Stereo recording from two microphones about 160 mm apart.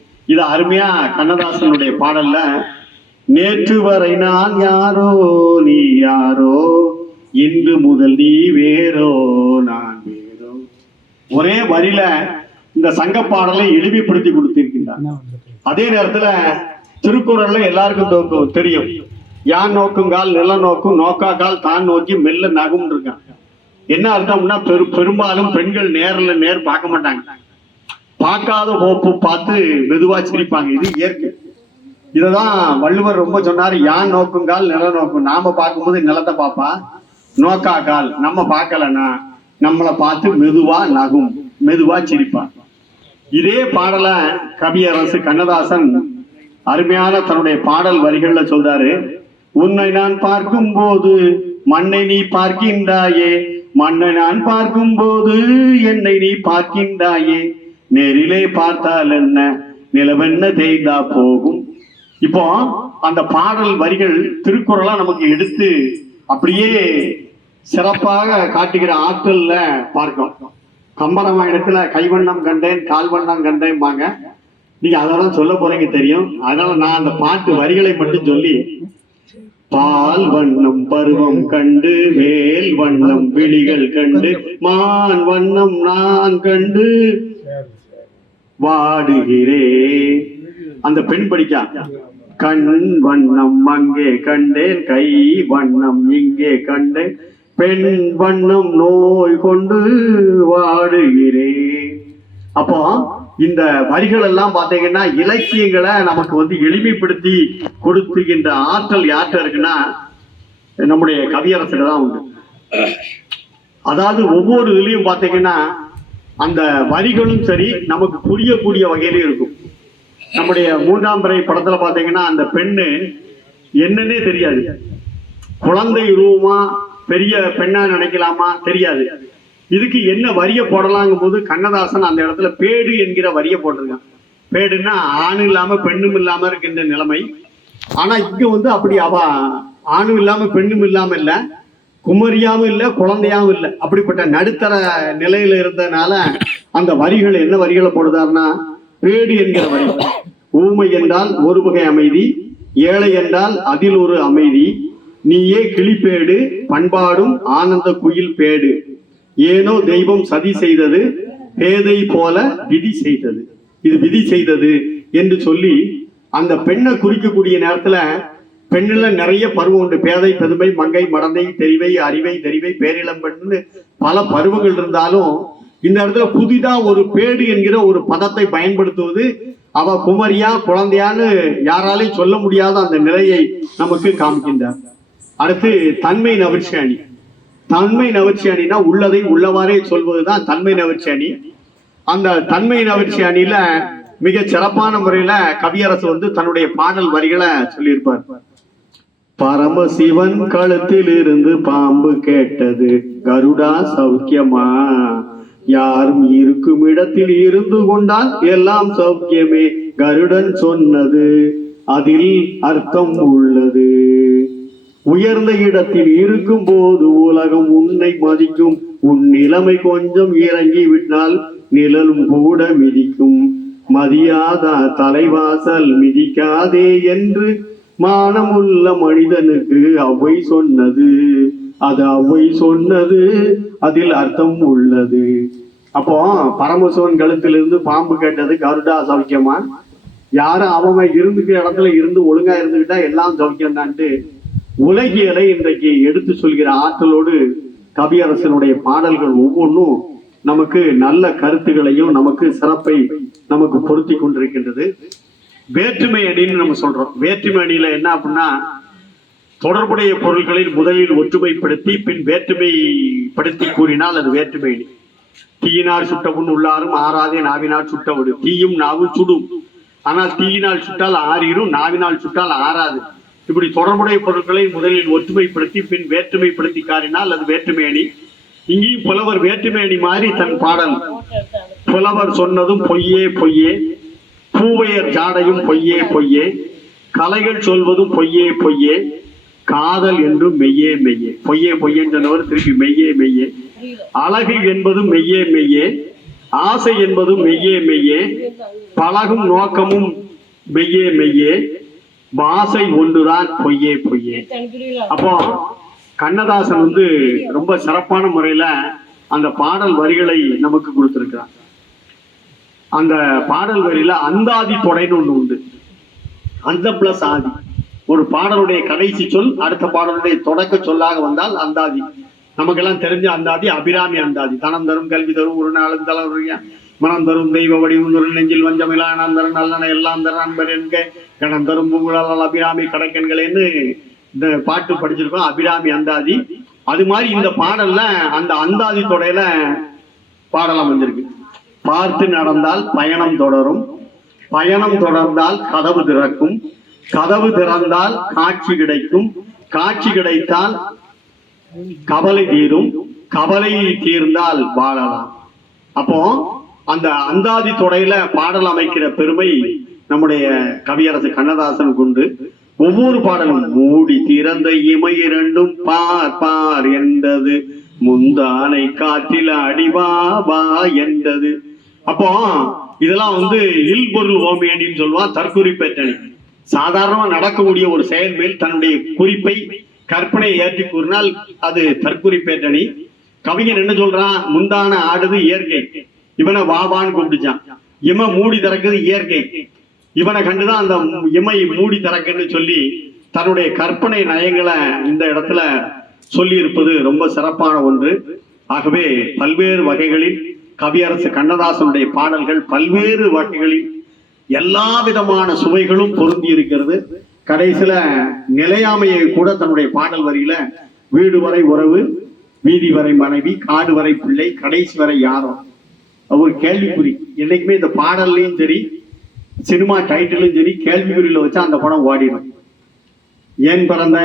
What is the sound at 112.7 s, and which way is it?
Burping, 60° right (ahead or behind).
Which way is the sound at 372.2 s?
35° right (ahead or behind).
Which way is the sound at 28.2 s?
30° right (ahead or behind).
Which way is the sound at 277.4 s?
30° right (ahead or behind).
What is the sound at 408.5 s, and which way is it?
A man's voice, 25° right (ahead or behind).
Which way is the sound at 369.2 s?
25° right (ahead or behind).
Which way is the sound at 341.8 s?
15° right (ahead or behind).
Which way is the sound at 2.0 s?
40° right (ahead or behind).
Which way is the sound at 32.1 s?
25° right (ahead or behind).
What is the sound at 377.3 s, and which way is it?
A man's voice, 40° right (ahead or behind).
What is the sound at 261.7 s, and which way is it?
Speech, 25° right (ahead or behind).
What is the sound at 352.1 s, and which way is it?
A man's voice, 30° right (ahead or behind).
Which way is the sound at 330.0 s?
30° right (ahead or behind).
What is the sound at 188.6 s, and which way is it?
A man's voice, 5° right (ahead or behind).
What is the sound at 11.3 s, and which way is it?
A man's voice, 45° right (ahead or behind).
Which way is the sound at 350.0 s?
30° right (ahead or behind).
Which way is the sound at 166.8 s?
5° left (ahead or behind).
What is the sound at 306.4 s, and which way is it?
A man's voice, 5° left (ahead or behind).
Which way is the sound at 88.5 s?
30° right (ahead or behind).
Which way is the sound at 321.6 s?
30° right (ahead or behind).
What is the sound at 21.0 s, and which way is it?
A man's voice, 45° right (ahead or behind).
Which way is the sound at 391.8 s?
30° right (ahead or behind).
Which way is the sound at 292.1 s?
Centre (ahead or behind).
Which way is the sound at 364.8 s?
25° right (ahead or behind).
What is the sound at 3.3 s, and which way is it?
A man's voice, 40° right (ahead or behind).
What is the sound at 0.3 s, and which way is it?
A man's voice, 40° right (ahead or behind).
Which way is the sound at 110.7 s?
5° right (ahead or behind).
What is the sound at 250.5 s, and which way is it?
A man's voice, 15° right (ahead or behind).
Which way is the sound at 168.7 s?
Centre (ahead or behind).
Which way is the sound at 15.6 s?
50° right (ahead or behind).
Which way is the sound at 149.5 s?
40° left (ahead or behind).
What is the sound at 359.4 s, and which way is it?
A man's voice, 25° right (ahead or behind).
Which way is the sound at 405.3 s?
25° right (ahead or behind).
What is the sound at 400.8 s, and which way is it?
A man's voice, 35° right (ahead or behind).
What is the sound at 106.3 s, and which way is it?
A man's voice, 15° right (ahead or behind).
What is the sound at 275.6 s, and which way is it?
Speech, 25° right (ahead or behind).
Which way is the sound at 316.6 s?
30° right (ahead or behind).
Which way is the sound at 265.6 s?
30° right (ahead or behind).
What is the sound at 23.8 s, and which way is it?
A man's voice, 40° right (ahead or behind).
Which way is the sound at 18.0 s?
25° right (ahead or behind).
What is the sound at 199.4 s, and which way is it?
A man's voice, centre (ahead or behind).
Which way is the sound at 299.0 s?
Centre (ahead or behind).